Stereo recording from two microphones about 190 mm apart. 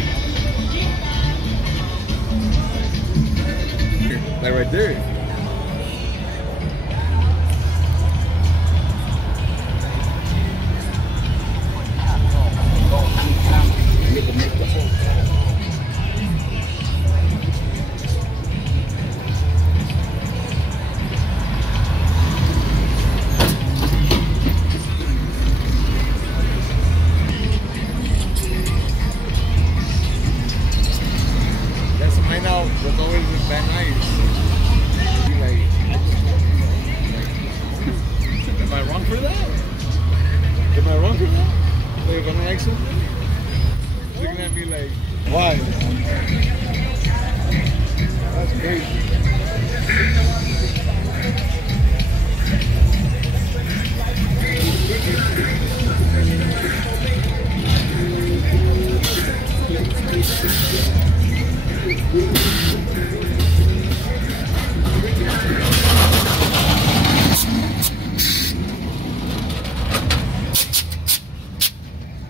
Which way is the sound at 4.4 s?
65° right (ahead or behind).